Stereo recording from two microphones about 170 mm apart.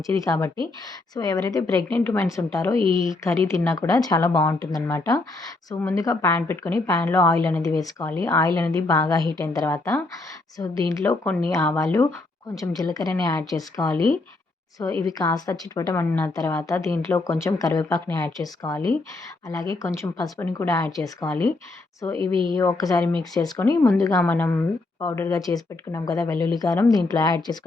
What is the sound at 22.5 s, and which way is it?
A woman's voice, 20° left (ahead or behind).